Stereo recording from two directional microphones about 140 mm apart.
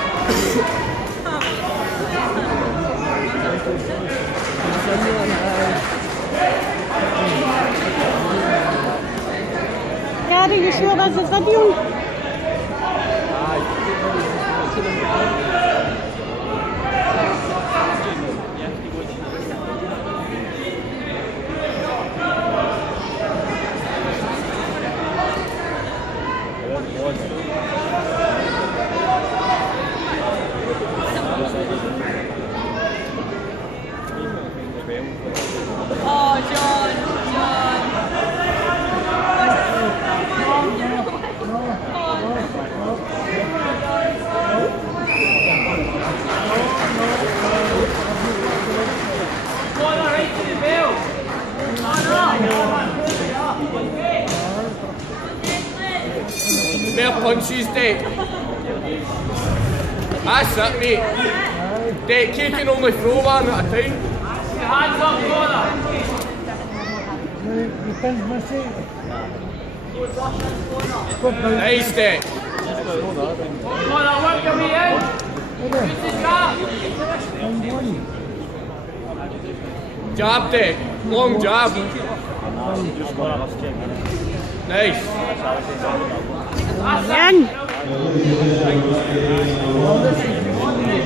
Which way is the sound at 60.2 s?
Centre (ahead or behind).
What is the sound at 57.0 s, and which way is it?
Music, 5° left (ahead or behind).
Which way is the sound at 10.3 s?
25° left (ahead or behind).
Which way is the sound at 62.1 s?
Centre (ahead or behind).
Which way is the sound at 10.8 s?
20° left (ahead or behind).